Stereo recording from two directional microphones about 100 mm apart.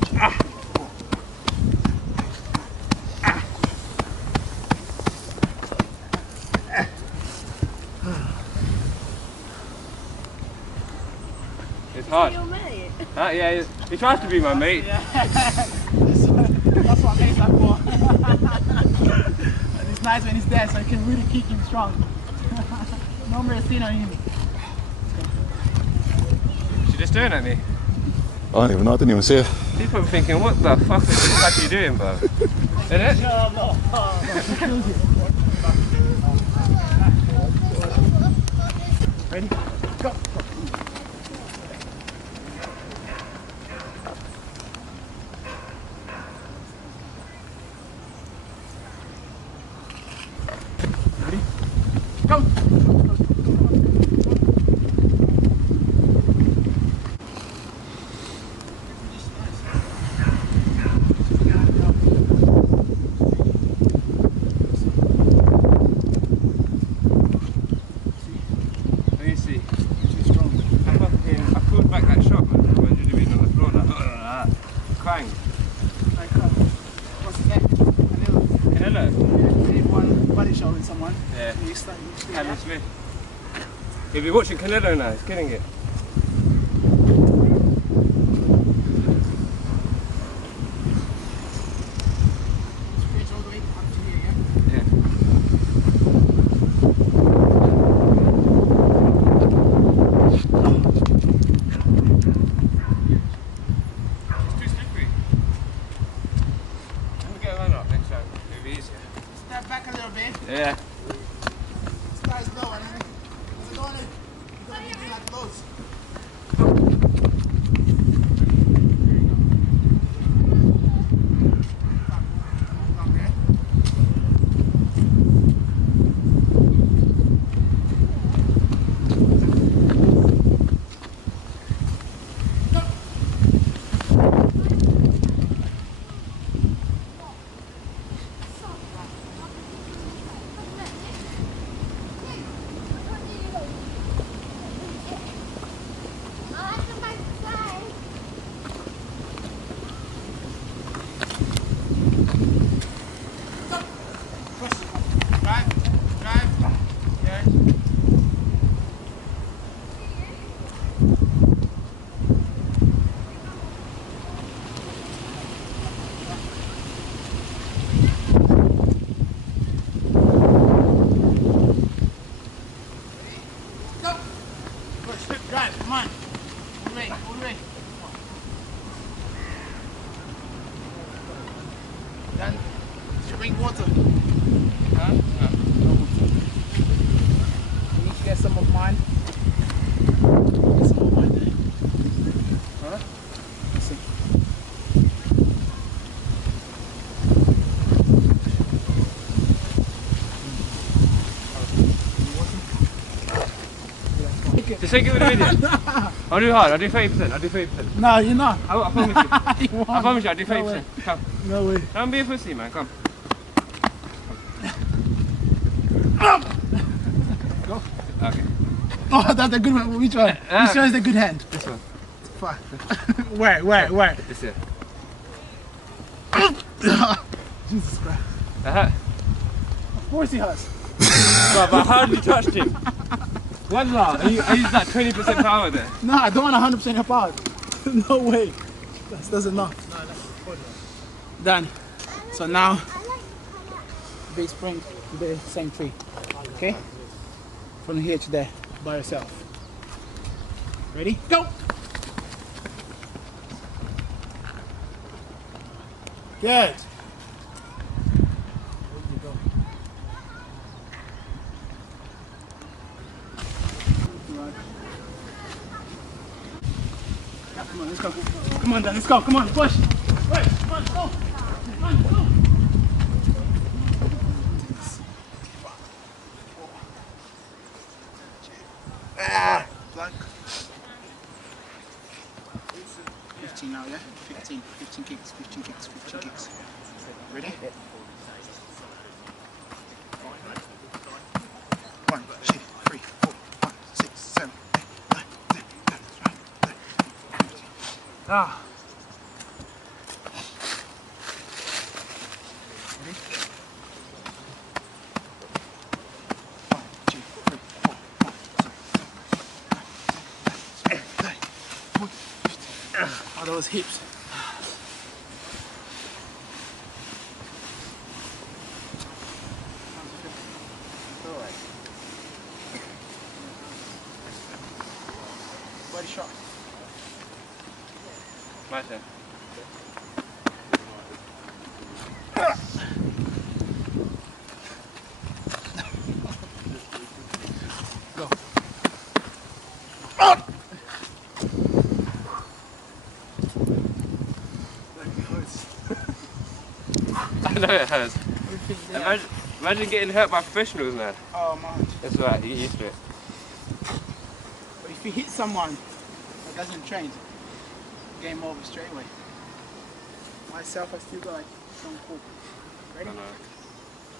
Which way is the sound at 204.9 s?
5° left (ahead or behind).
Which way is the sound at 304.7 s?
Centre (ahead or behind).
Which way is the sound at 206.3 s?
Centre (ahead or behind).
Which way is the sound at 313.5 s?
15° right (ahead or behind).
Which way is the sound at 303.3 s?
5° right (ahead or behind).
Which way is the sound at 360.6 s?
30° right (ahead or behind).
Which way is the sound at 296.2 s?
5° left (ahead or behind).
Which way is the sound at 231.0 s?
Centre (ahead or behind).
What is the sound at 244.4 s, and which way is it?
Speech, 35° right (ahead or behind).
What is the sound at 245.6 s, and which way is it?
Speech, 25° left (ahead or behind).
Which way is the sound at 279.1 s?
5° left (ahead or behind).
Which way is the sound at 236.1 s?
20° left (ahead or behind).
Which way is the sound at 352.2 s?
25° left (ahead or behind).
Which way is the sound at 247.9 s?
30° left (ahead or behind).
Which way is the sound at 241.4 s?
20° left (ahead or behind).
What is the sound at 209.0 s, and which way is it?
Speech, centre (ahead or behind).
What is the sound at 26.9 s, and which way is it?
Speech, 5° right (ahead or behind).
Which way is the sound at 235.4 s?
10° right (ahead or behind).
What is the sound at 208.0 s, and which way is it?
Speech, centre (ahead or behind).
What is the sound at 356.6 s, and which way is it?
Speech, 10° right (ahead or behind).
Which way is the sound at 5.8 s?
Centre (ahead or behind).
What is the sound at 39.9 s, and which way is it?
Run, 5° right (ahead or behind).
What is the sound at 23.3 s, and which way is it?
Speech, 20° left (ahead or behind).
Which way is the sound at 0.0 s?
10° left (ahead or behind).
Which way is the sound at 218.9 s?
5° left (ahead or behind).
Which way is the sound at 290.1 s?
Centre (ahead or behind).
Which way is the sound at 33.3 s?
30° left (ahead or behind).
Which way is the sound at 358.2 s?
10° right (ahead or behind).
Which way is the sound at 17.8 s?
20° left (ahead or behind).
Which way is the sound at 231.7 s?
30° left (ahead or behind).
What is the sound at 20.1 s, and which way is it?
Speech, 15° left (ahead or behind).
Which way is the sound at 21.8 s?
15° left (ahead or behind).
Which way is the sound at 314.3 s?
5° left (ahead or behind).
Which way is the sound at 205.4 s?
30° left (ahead or behind).